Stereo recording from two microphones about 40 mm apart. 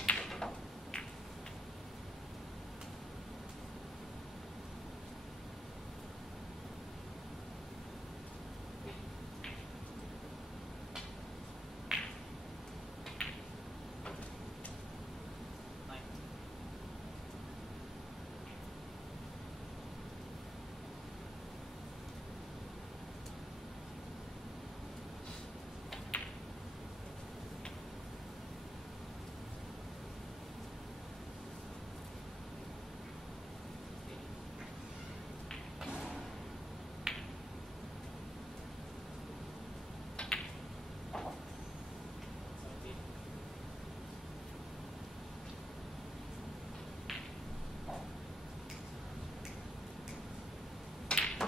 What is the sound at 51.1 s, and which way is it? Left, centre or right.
Finger snapping, left.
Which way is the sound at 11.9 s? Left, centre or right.
Right.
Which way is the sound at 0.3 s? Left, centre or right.
Centre.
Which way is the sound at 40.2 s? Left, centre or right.
Left.